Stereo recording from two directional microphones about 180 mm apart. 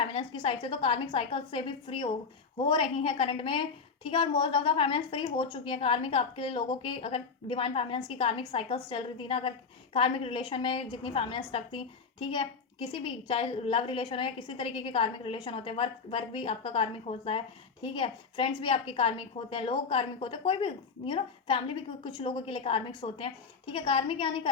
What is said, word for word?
Feminist की side से तो कार्मिक साइकिल से भी फ्री हो हो रही हैं करंट में, ठीक है। और most of the feminist free हो चुकी हैं। कार्मिक आपके लोगों की अगर डिवाइन फेमिनिस्ट की कार्मिक साइकिल्स चल रही थी ना, अगर कार्मिक रिलेशन में जितनी फेमिनिस्ट तक थी, ठीक है, किसी भी चाहे लव रिलेशन हो या किसी तरीके के कार्मिक रिलेशन होते हैं, वर्क वर्क भी आपका कार्मिक होता है, ठीक है, फ्रेंड्स भी आपके कार्मिक होते हैं, लोग कार्मिक होते हैं, कोई भी यू नो फैमिली भी कुछ लोगों के लिए कार्मिक्स होते हैं, ठीक है। कार्मिक यानी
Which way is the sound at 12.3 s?
30° left (ahead or behind).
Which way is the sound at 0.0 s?
30° left (ahead or behind).